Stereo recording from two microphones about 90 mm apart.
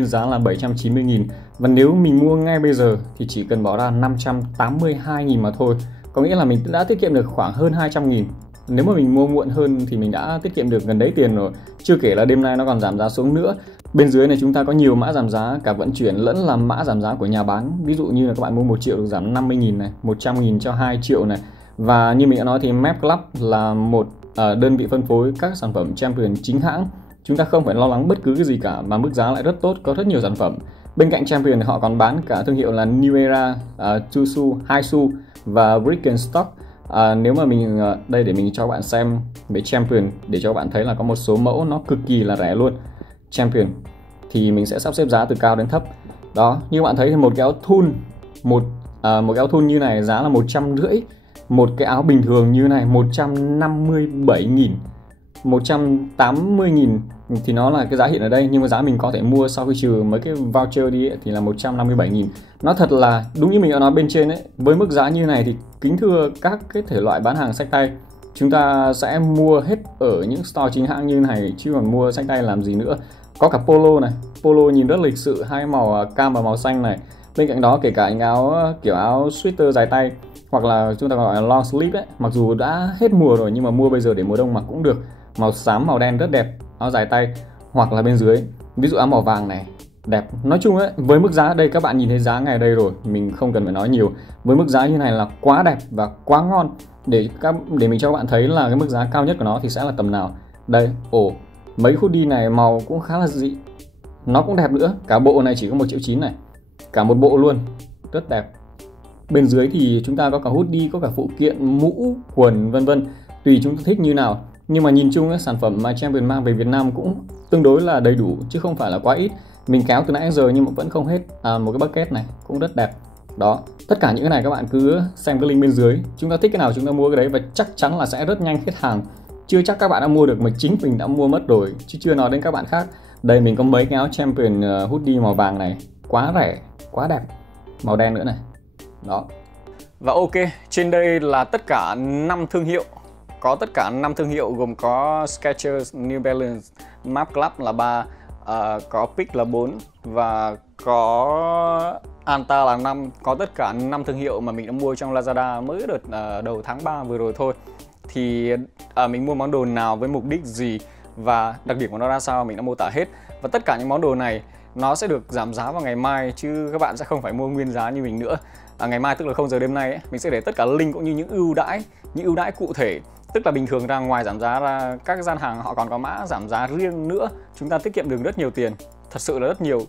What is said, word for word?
giá là bảy trăm chín mươi nghìn. Và nếu mình mua ngay bây giờ thì chỉ cần bỏ ra năm trăm tám mươi hai nghìn mà thôi. Có nghĩa là mình đã tiết kiệm được khoảng hơn hai trăm nghìn. Nếu mà mình mua muộn hơn thì mình đã tiết kiệm được gần đấy tiền rồi. Chưa kể là đêm nay nó còn giảm giá xuống nữa. Bên dưới này chúng ta có nhiều mã giảm giá, cả vận chuyển lẫn là mã giảm giá của nhà bán. Ví dụ như là các bạn mua một triệu được giảm năm mươi nghìn này, một trăm nghìn cho hai triệu này. Và như mình đã nói thì Map Club là một uh, đơn vị phân phối các sản phẩm Champion chính hãng. Chúng ta không phải lo lắng bất cứ cái gì cả, mà mức giá lại rất tốt, có rất nhiều sản phẩm. Bên cạnh Champion thì họ còn bán cả thương hiệu là New Era, uh, Tusu, Haisu và Birkenstock. À, nếu mà mình đây để mình cho các bạn xem về Champion để cho các bạn thấy là có một số mẫu nó cực kỳ là rẻ luôn. Champion thì mình sẽ sắp xếp giá từ cao đến thấp. Đó, như các bạn thấy thì một cái áo thun một à, một cái áo thun như này giá là một trăm rưỡi. Một cái áo bình thường như này một trăm năm mươi bảy nghìn, một trăm tám mươi nghìn thì nó là cái giá hiện ở đây, nhưng mà giá mình có thể mua sau khi trừ mấy cái voucher đi ấy, thì là một trăm năm mươi bảy nghìn. Nó thật là đúng như mình đã nói bên trên ấy, với mức giá như này thì kính thưa các cái thể loại bán hàng xách tay, chúng ta sẽ mua hết ở những store chính hãng như này chứ còn mua xách tay làm gì nữa. Có cả polo này, polo nhìn rất lịch sự, hai màu cam và màu xanh này. Bên cạnh đó kể cả những áo kiểu áo sweater dài tay hoặc là chúng ta gọi là long sleeve ấy, mặc dù đã hết mùa rồi nhưng mà mua bây giờ để mùa đông mặc cũng được. Màu xám màu đen rất đẹp, áo dài tay. Hoặc là bên dưới ví dụ áo màu vàng này đẹp. Nói chung ấy, với mức giá đây các bạn nhìn thấy giá ngày đây rồi, mình không cần phải nói nhiều. Với mức giá như này là quá đẹp và quá ngon. Để các để mình cho các bạn thấy là cái mức giá cao nhất của nó thì sẽ là tầm nào. Đây, ồ, mấy hoodie này màu cũng khá là dị, nó cũng đẹp nữa. Cả bộ này chỉ có một triệu chín này, cả một bộ luôn, rất đẹp. Bên dưới thì chúng ta có cả hoodie, có cả phụ kiện, mũ, quần vân vân, tùy chúng ta thích như nào. Nhưng mà nhìn chung ấy, sản phẩm mà Champion mang về Việt Nam cũng tương đối là đầy đủ chứ không phải là quá ít. Mình kéo từ nãy đến giờ nhưng mà vẫn không hết. À, một cái bucket này cũng rất đẹp. Đó, tất cả những cái này các bạn cứ xem cái link bên dưới. Chúng ta thích cái nào chúng ta mua cái đấy và chắc chắn là sẽ rất nhanh hết hàng. Chưa chắc các bạn đã mua được mà chính mình đã mua mất rồi, chứ chưa nói đến các bạn khác. Đây mình có mấy cái áo Champion hoodie màu vàng này, quá rẻ, quá đẹp. Màu đen nữa này. Đó. Và ok, trên đây là tất cả năm thương hiệu. Có tất cả năm thương hiệu gồm có Skechers, New Balance, Map Club là ba, uh, có Peak là bốn và có Anta là năm. Có tất cả năm thương hiệu mà mình đã mua trong Lazada mới đợt uh, đầu tháng ba vừa rồi thôi. Thì uh, mình mua món đồ nào với mục đích gì và đặc điểm của nó ra sao mình đã mô tả hết. Và tất cả những món đồ này nó sẽ được giảm giá vào ngày mai chứ các bạn sẽ không phải mua nguyên giá như mình nữa. À, ngày mai tức là không giờ đêm nay ấy, mình sẽ để tất cả link cũng như những ưu đãi, những ưu đãi cụ thể. Tức là bình thường ra ngoài giảm giá ra các gian hàng họ còn có mã giảm giá riêng nữa, chúng ta tiết kiệm được rất nhiều tiền, thật sự là rất nhiều.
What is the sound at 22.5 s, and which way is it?
Speech, 50° right (ahead or behind).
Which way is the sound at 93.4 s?
50° right (ahead or behind).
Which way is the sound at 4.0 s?
55° right (ahead or behind).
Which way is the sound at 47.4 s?
45° right (ahead or behind).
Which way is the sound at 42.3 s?
45° right (ahead or behind).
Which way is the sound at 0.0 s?
55° right (ahead or behind).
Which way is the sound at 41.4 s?
45° right (ahead or behind).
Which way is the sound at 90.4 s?
50° right (ahead or behind).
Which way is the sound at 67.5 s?
55° right (ahead or behind).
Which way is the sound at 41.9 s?
60° right (ahead or behind).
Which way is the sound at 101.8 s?
55° right (ahead or behind).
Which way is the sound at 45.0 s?
55° right (ahead or behind).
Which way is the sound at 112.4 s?
50° right (ahead or behind).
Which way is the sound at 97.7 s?
45° right (ahead or behind).